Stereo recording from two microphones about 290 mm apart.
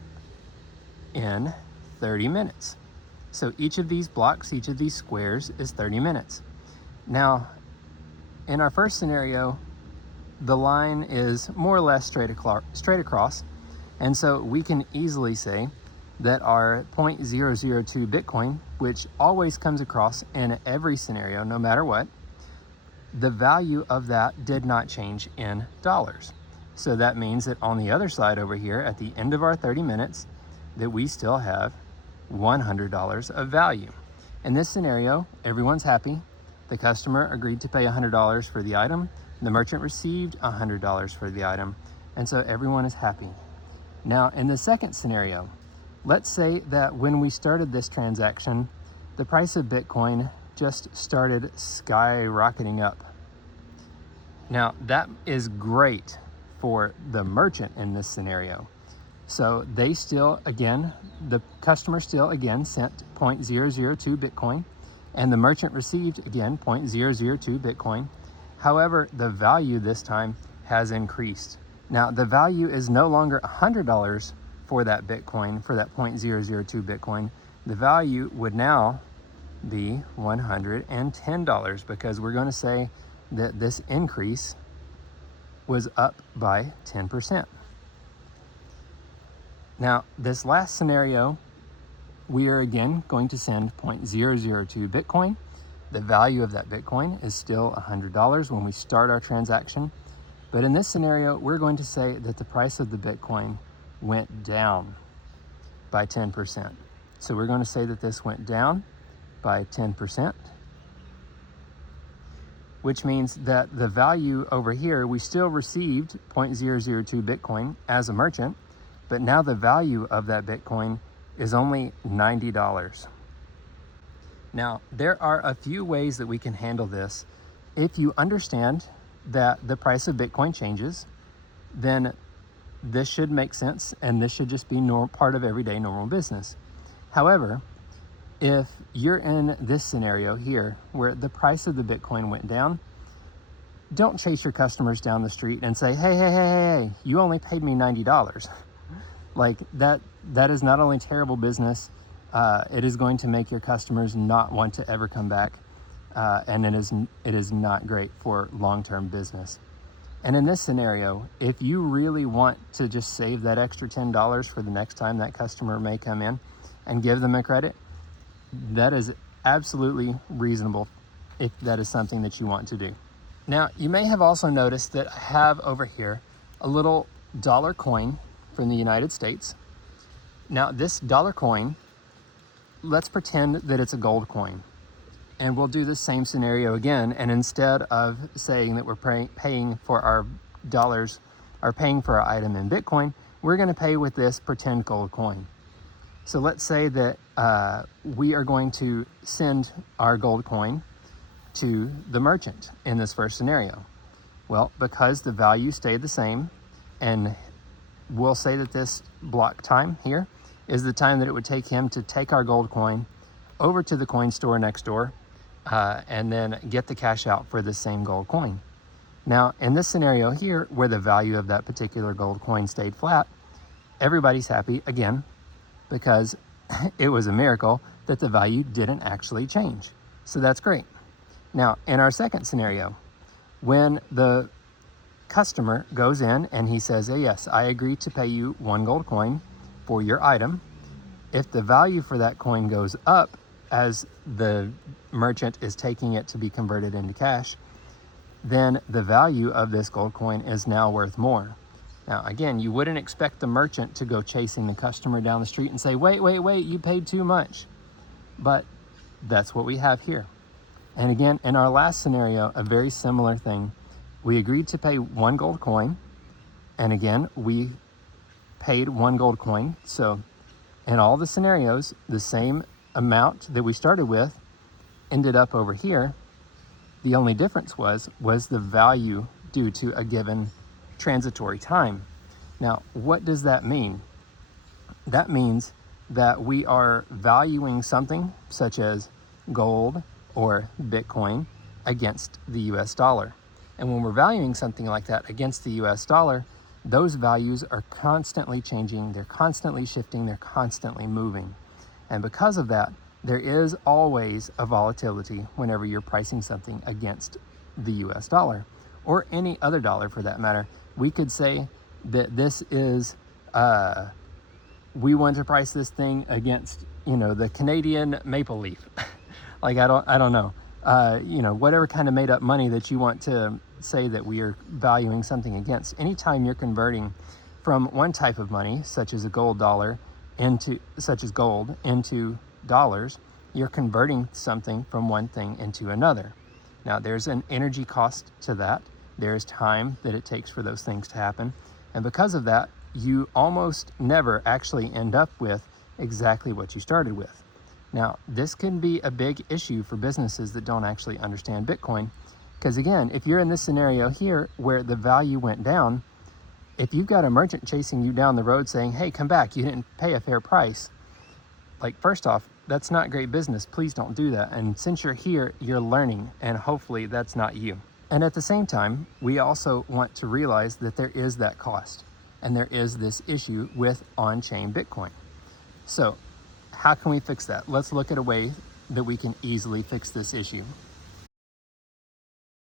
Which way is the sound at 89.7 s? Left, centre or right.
Centre.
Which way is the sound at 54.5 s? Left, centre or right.
Centre.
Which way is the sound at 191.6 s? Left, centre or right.
Centre.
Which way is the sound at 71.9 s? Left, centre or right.
Centre.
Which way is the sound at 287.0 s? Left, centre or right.
Centre.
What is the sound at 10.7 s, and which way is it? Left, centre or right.
Speech, centre.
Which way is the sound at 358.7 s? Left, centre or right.
Centre.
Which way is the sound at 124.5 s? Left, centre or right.
Centre.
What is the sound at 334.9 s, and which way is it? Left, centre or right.
Speech, centre.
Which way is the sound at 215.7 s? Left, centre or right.
Centre.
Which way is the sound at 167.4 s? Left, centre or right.
Centre.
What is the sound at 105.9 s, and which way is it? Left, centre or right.
Speech, centre.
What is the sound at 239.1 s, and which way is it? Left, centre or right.
Speech, centre.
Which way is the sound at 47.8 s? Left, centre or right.
Centre.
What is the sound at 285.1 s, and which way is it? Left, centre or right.
Speech, centre.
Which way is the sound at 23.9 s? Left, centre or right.
Centre.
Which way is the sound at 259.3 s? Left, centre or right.
Centre.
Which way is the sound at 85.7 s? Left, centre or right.
Centre.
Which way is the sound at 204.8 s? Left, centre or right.
Centre.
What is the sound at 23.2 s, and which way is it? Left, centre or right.
Speech, centre.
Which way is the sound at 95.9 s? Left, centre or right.
Centre.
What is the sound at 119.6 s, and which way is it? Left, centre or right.
Speech, centre.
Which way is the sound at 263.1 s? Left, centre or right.
Centre.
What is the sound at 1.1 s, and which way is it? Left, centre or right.
Speech, centre.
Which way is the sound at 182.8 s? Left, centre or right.
Centre.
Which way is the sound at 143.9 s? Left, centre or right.
Centre.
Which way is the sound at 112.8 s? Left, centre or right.
Centre.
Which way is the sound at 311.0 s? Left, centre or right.
Centre.